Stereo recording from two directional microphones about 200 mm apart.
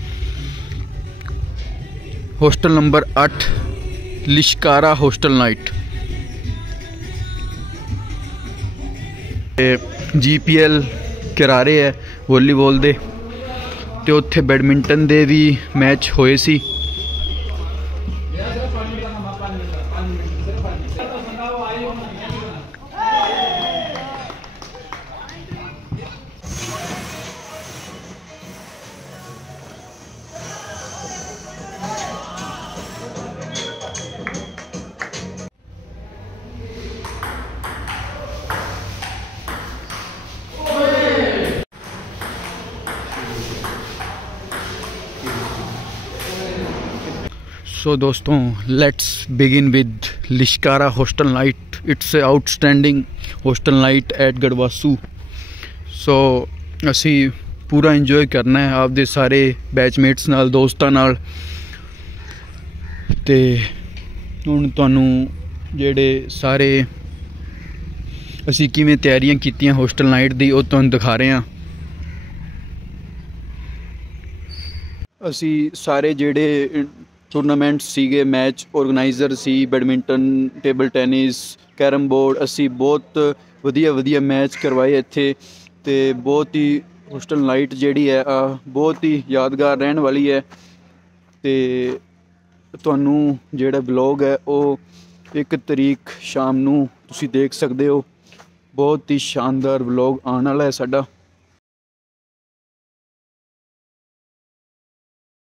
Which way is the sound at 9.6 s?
15° right (ahead or behind).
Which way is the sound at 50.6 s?
10° right (ahead or behind).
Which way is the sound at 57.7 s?
10° right (ahead or behind).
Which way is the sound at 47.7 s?
10° right (ahead or behind).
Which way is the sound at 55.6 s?
5° right (ahead or behind).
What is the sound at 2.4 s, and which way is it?
Speech, 25° right (ahead or behind).